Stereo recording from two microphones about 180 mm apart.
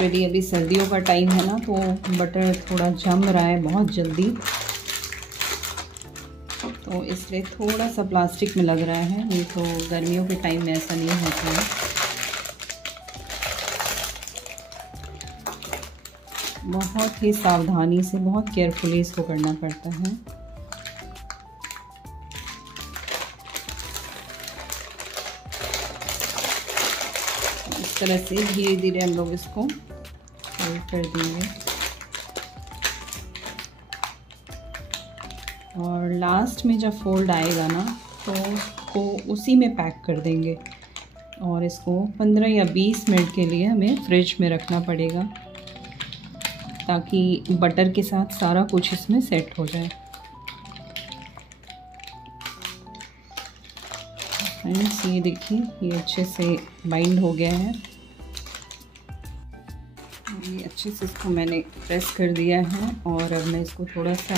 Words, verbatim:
यदि अभी सर्दियों का टाइम है ना, तो बटर थोड़ा जम रहा है बहुत जल्दी, तो इसलिए थोड़ा सा प्लास्टिक में लग रहा है। नहीं तो गर्मियों के टाइम में ऐसा नहीं होता है। बहुत ही सावधानी से, बहुत केयरफुली इसको करना पड़ता है। इस तरह से धीरे धीरे हम लोग इसको फोल्ड कर देंगे। और लास्ट में जब फोल्ड आएगा ना, तो उसको उसी में पैक कर देंगे और इसको पंद्रह या बीस मिनट के लिए हमें फ्रिज में रखना पड़ेगा, ताकि बटर के साथ सारा कुछ इसमें सेट हो जाए। फ्रेंड्स, ये देखिए, ये अच्छे से बाइंड हो गया है। ये अच्छे से इसको मैंने प्रेस कर दिया है और अब मैं इसको थोड़ा सा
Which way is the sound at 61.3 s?
40° right (ahead or behind).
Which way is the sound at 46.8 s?
35° right (ahead or behind).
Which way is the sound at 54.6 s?
35° right (ahead or behind).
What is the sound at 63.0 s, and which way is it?
Speech, 30° right (ahead or behind).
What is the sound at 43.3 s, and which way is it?
Speech, 40° right (ahead or behind).